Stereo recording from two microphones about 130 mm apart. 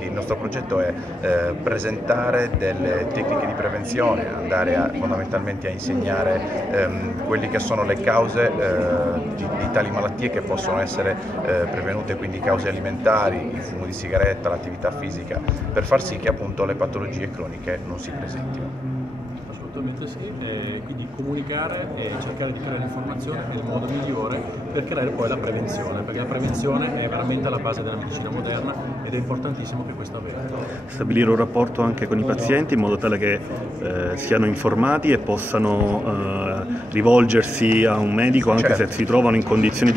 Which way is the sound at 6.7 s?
15° right (ahead or behind).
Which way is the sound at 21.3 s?
30° right (ahead or behind).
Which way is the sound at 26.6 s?
25° right (ahead or behind).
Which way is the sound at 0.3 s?
15° right (ahead or behind).